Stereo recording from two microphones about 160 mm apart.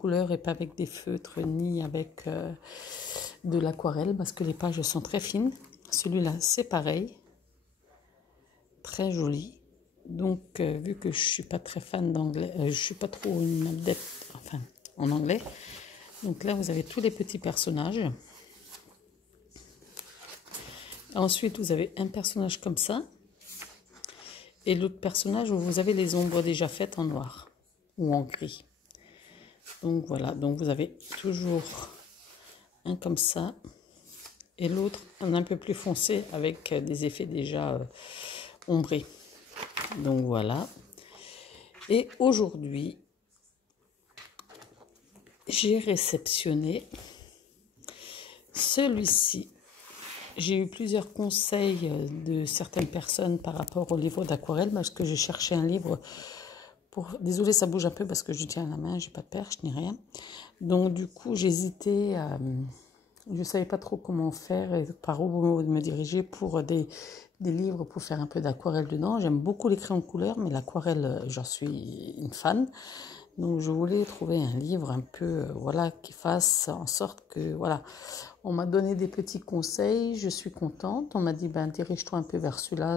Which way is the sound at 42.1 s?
30° left (ahead or behind).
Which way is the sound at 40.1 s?
30° left (ahead or behind).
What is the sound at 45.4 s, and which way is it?
Speech, 35° left (ahead or behind).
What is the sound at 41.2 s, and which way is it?
Whispering, 35° left (ahead or behind).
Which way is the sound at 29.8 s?
30° left (ahead or behind).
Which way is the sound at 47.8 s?
35° left (ahead or behind).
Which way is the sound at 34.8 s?
30° left (ahead or behind).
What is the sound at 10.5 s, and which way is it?
Speech, 35° left (ahead or behind).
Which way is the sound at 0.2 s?
30° left (ahead or behind).